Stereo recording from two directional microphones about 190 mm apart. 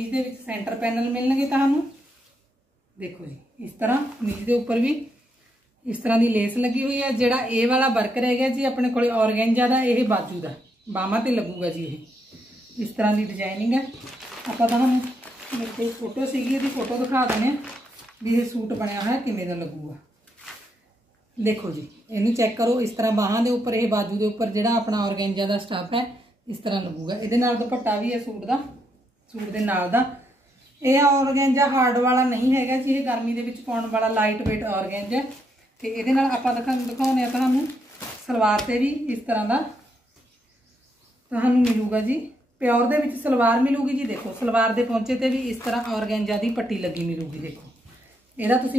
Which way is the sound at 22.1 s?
15° right (ahead or behind).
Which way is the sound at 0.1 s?
5° right (ahead or behind).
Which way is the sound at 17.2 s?
10° right (ahead or behind).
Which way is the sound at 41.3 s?
10° right (ahead or behind).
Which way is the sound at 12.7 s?
5° right (ahead or behind).